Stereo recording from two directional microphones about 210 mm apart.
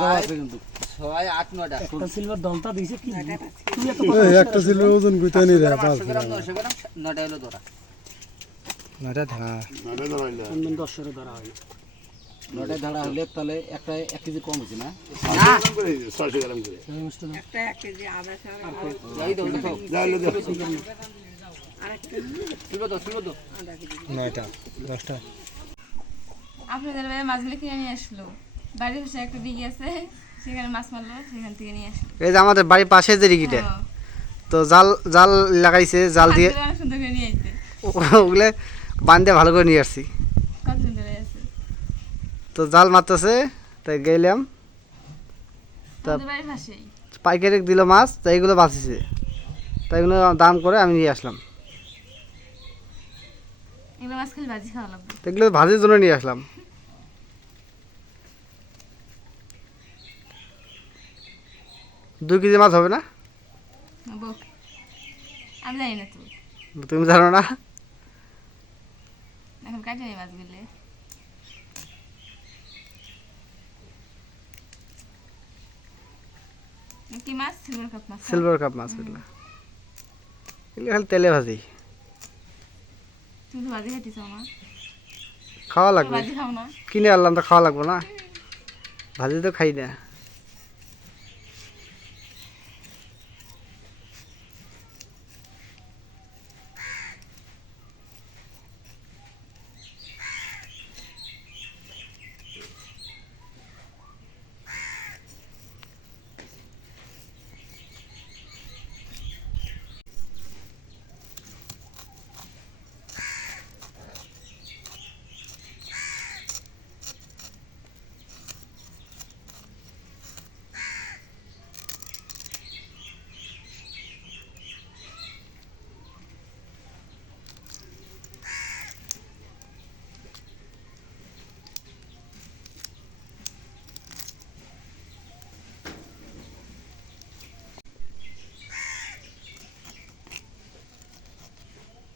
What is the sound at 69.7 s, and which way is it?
A woman's voice, centre (ahead or behind).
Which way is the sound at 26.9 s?
5° right (ahead or behind).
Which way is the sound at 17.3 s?
45° right (ahead or behind).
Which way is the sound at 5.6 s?
55° left (ahead or behind).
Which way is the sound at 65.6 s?
Centre (ahead or behind).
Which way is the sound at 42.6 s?
5° left (ahead or behind).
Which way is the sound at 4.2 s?
40° left (ahead or behind).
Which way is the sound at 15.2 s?
20° right (ahead or behind).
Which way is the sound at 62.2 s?
5° left (ahead or behind).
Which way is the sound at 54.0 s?
Centre (ahead or behind).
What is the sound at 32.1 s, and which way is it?
Speech, 5° left (ahead or behind).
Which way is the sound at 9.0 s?
50° right (ahead or behind).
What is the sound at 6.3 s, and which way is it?
Speech, 25° right (ahead or behind).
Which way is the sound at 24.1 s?
50° right (ahead or behind).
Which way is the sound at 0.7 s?
25° right (ahead or behind).